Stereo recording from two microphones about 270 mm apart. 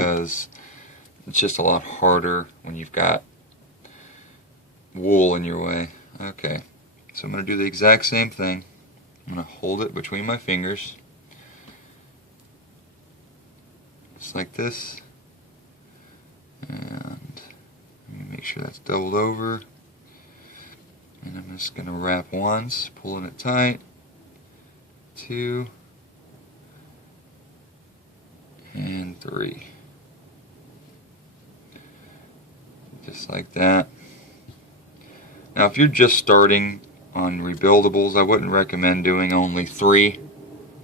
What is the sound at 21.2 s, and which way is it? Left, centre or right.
Speech, left.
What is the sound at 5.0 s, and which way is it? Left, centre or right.
Speech, left.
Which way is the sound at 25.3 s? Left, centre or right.
Left.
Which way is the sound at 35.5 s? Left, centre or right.
Left.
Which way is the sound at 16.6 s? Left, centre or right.
Left.